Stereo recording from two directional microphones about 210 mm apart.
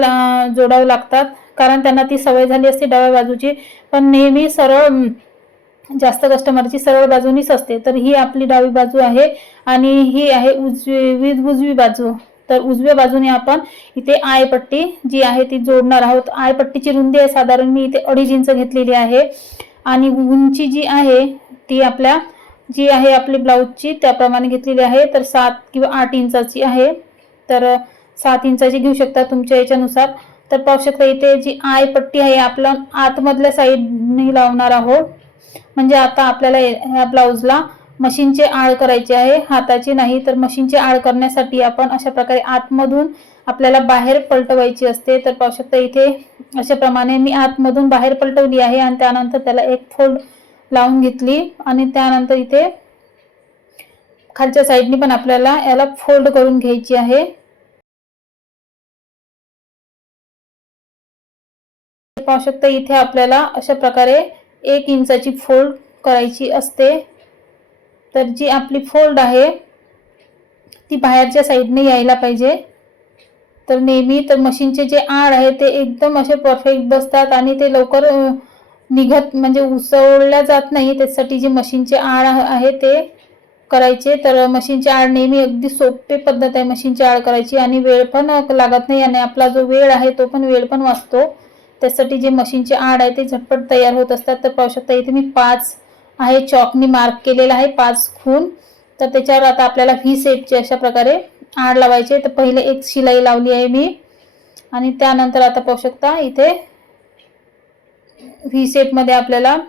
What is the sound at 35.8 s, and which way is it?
A woman's voice, 10° left (ahead or behind).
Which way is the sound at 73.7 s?
15° left (ahead or behind).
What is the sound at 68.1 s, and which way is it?
A woman's voice, 15° left (ahead or behind).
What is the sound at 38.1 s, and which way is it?
A woman's voice, 10° left (ahead or behind).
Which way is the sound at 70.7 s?
15° left (ahead or behind).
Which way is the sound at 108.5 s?
10° left (ahead or behind).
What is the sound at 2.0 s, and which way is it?
A woman's voice, 10° left (ahead or behind).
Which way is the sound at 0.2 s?
10° left (ahead or behind).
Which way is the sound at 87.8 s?
15° left (ahead or behind).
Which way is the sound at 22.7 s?
10° left (ahead or behind).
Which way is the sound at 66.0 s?
15° left (ahead or behind).